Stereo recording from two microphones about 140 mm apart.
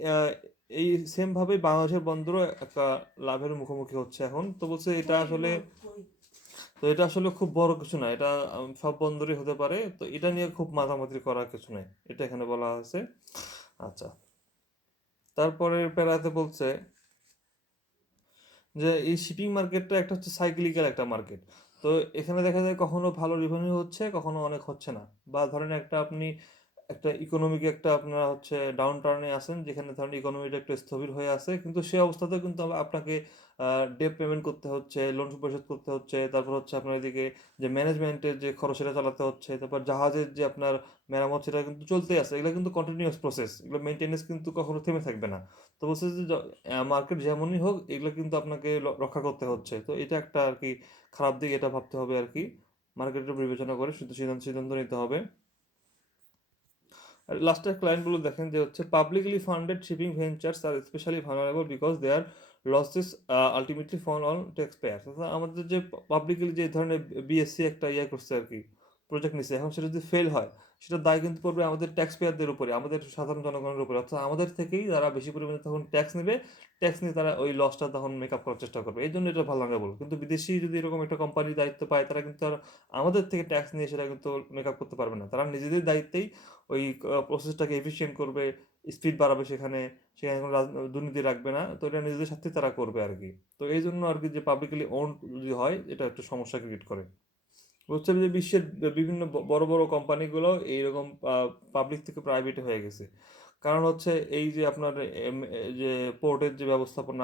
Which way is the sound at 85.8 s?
30° left (ahead or behind).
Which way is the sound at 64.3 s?
30° left (ahead or behind).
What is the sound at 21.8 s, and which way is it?
Speech, 30° left (ahead or behind).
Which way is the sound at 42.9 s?
30° left (ahead or behind).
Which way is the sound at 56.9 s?
25° left (ahead or behind).